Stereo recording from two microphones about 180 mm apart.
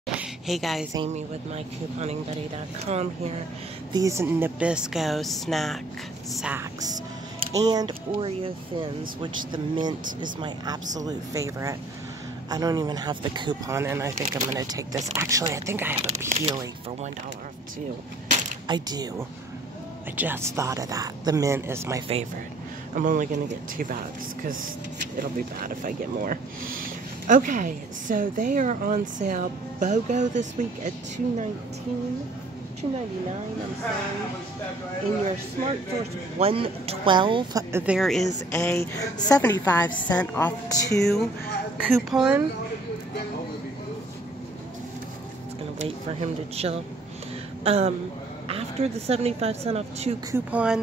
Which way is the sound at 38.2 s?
15° left (ahead or behind).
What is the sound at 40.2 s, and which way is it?
A woman's voice, 10° left (ahead or behind).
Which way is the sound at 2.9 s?
35° right (ahead or behind).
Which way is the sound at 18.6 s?
25° right (ahead or behind).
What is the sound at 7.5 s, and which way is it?
Speech, 20° right (ahead or behind).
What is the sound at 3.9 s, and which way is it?
Speech, 15° right (ahead or behind).